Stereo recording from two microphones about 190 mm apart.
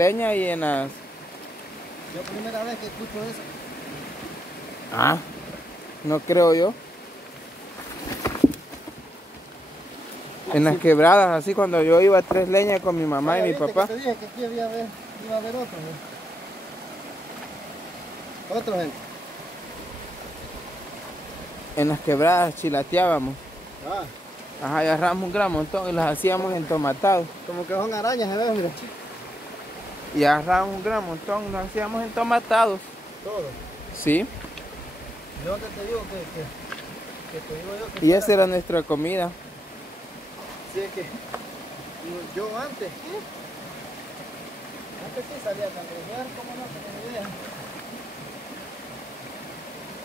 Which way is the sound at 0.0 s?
10° left (ahead or behind).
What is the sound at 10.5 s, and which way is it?
Speech, 5° left (ahead or behind).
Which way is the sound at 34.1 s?
10° left (ahead or behind).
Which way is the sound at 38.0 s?
15° left (ahead or behind).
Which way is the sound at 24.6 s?
5° left (ahead or behind).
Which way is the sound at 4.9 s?
15° left (ahead or behind).